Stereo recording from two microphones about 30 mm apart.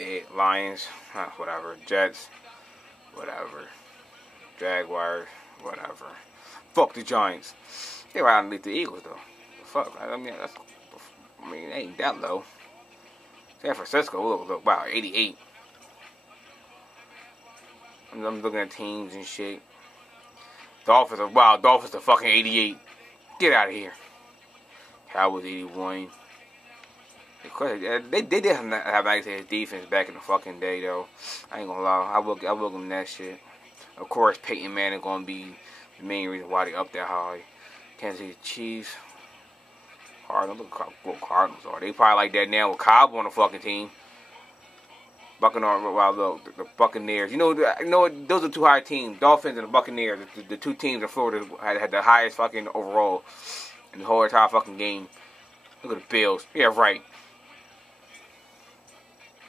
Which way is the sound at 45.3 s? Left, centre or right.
Centre.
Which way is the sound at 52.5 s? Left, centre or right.
Centre.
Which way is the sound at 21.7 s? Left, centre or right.
Centre.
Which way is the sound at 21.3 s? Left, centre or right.
Centre.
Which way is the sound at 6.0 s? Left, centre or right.
Centre.